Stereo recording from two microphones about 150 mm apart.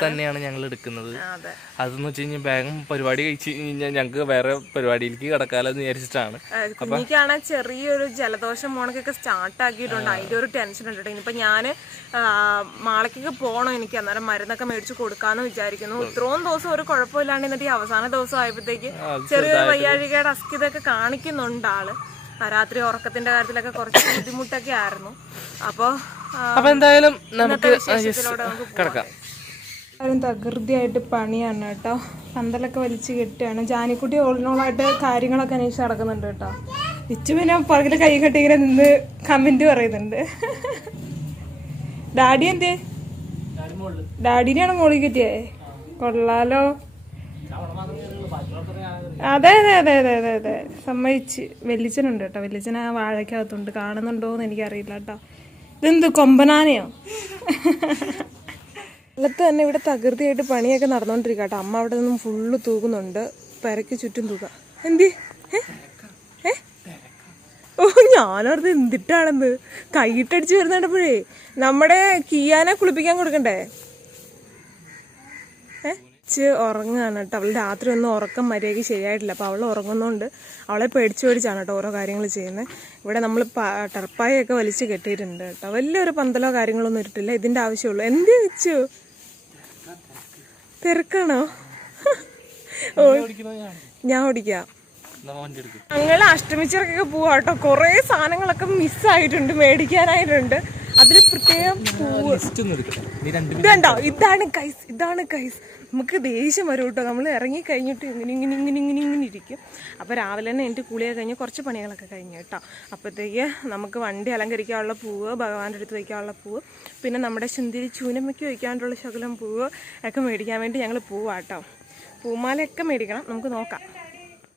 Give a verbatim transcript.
തന്നെയാണ് ഞങ്ങൾ എടുക്കുന്നത്. അതെന്ന് വെച്ച് കഴിഞ്ഞാൽ വേഗം പരിപാടി കഴിച്ച് കഴിഞ്ഞാൽ ഞങ്ങൾക്ക് വേറെ പരിപാടിയിലേക്ക് കിടക്കാലെന്ന് വിചാരിച്ചിട്ടാണ്. കുഞ്ഞിക്കാണ് ചെറിയൊരു ജലദോഷം മോണക്കൊക്കെ സ്റ്റാർട്ട് ആക്കിയിട്ടുണ്ട്, അതിൻ്റെ ഒരു ടെൻഷൻ ഉണ്ട്. ഇനിയിപ്പോൾ ഞാൻ മാളയ്ക്കൊക്കെ പോകണം, എനിക്ക് അന്നേരം മരുന്നൊക്കെ മേടിച്ച് കൊടുക്കാമെന്ന് വിചാരിക്കുന്നു. ഇത്രയും ദിവസം ഒരു കുഴപ്പമില്ലാണ്ട് എന്നിട്ട് ഈ അവസാന ദിവസം ആയപ്പോഴത്തേക്ക് ചെറിയൊരു വയ്യാഴികയുടെ അസ്കിതൊക്കെ കാണിക്കുന്നുണ്ട് ആള്. രാത്രി ഉറക്കത്തിന്റെ കാര്യത്തിലൊക്കെ കുറച്ച് ബുദ്ധിമുട്ടൊക്കെ ആയിരുന്നു. അപ്പൊ അപ്പൊ എന്തായാലും നമുക്ക് കിടക്കാം. തകൃതിയായിട്ട് പണിയാണ് കേട്ടോ. പന്തലൊക്കെ വലിച്ചു കെട്ടുകയാണ്. ജാനിക്കുട്ടി ഓളിനോളായിട്ട് കാര്യങ്ങളൊക്കെ അന്വേഷിച്ച് നടക്കുന്നുണ്ട് കേട്ടോ. ഇച്ചു പിന്നെ പുറകിൽ കൈ കെട്ടി ഇങ്ങനെ നിന്ന് കമന്റ് പറയുന്നുണ്ട്. ഡാഡി എന്തേ? ഡാഡിനെയാണ് മോളിൽ കെട്ടിയേ? കൊള്ളാലോ. അതെ അതെ അതെ അതെ അതെ അതെ സമ്മതിച്ച്. വെല്ലിച്ചനുണ്ട് കേട്ടോ. വെല്ലിച്ചൻ ആ വാഴയ്ക്കകത്തുണ്ട്, കാണുന്നുണ്ടോന്ന് എനിക്കറിയില്ല കേട്ടോ. ഇതെന്ത് കൊമ്പനാനയോ? കാലത്ത് തന്നെ ഇവിടെ തകൃതിയായിട്ട് പണിയൊക്കെ നടന്നുകൊണ്ടിരിക്കുക കേട്ടോ. അമ്മ അവിടെ നിന്നും ഫുള്ള് തൂകുന്നുണ്ട്, പെരക്ക് ചുറ്റും തൂക. എന്തി ഏ ഓ ഞാനോർത്ത് എന്തിട്ടാണെന്ന് കൈയിട്ടടിച്ച് വരുന്നുണ്ടപ്പോഴേ നമ്മുടെ കിയാനെ കുളിപ്പിക്കാൻ കൊടുക്കണ്ടേ? ഏ ഉറങ്ങാണ് കേട്ടോ. അവൾ രാത്രി ഒന്നും ഉറക്കം മര്യാദയ്ക്ക് ശരിയായിട്ടില്ല. അപ്പോൾ അവൾ ഉറങ്ങുന്നതുകൊണ്ട് അവളെ പേടിച്ച് പേടിച്ചാണ് കേട്ടോ ഓരോ കാര്യങ്ങൾ ചെയ്യുന്നത്. ഇവിടെ നമ്മൾ ടർപ്പായൊക്കെ വലിച്ച് കെട്ടിയിട്ടുണ്ട് കേട്ടോ. വലിയൊരു പന്തലോ കാര്യങ്ങളൊന്നും ഇട്ടിട്ടില്ല. ഇതിൻ്റെ ആവശ്യമുള്ളൂ. എന്ത് വെച്ചു തിരക്കാണോ? ഓ ഞാൻ ഓടിക്കാം. ഞങ്ങൾ അഷ്ടമിച്ചിറക്കൊക്കെ പോവാ കേട്ടോ. കുറേ സാധനങ്ങളൊക്കെ മിസ്സായിട്ടുണ്ട്, മേടിക്കാനായിട്ടുണ്ട്. അതിൽ പ്രത്യേകം ഇതുണ്ടോ? ഇതാണ് കൈസ്, ഇതാണ് കൈസ്. നമുക്ക് ദേഷ്യം വരും കേട്ടോ. നമ്മൾ ഇറങ്ങി കഴിഞ്ഞിട്ട് ഇങ്ങനെ ഇങ്ങനെ ഇങ്ങനെ ഇങ്ങനെ ഇങ്ങനെ ഇരിക്കും. അപ്പോൾ രാവിലെ തന്നെ എൻ്റെ കുളിയൊക്കെ കഴിഞ്ഞ് കുറച്ച് പണികളൊക്കെ കഴിഞ്ഞു കേട്ടോ. അപ്പോഴത്തേക്ക് നമുക്ക് വണ്ടി അലങ്കരിക്കാനുള്ള പൂവ്, ഭഗവാന്റെ അടുത്ത് വയ്ക്കാനുള്ള പൂവ്, പിന്നെ നമ്മുടെ സുന്ദരി ചൂനമ്മയ്ക്ക് വയ്ക്കാനുള്ള ശകലം പൂവ് ഒക്കെ മേടിക്കാൻ വേണ്ടി ഞങ്ങൾ പോവാം കേട്ടോ. പൂമാലയൊക്കെ മേടിക്കണം, നമുക്ക് നോക്കാം.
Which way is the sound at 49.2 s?
5° right (ahead or behind).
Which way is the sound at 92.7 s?
15° right (ahead or behind).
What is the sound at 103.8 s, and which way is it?
Speech, 15° right (ahead or behind).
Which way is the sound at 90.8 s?
15° right (ahead or behind).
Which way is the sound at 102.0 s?
80° left.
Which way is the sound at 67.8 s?
5° right (ahead or behind).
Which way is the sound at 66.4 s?
5° right (ahead or behind).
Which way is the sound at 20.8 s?
15° right (ahead or behind).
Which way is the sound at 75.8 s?
15° right (ahead or behind).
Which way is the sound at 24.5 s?
10° right (ahead or behind).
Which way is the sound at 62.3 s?
5° right (ahead or behind).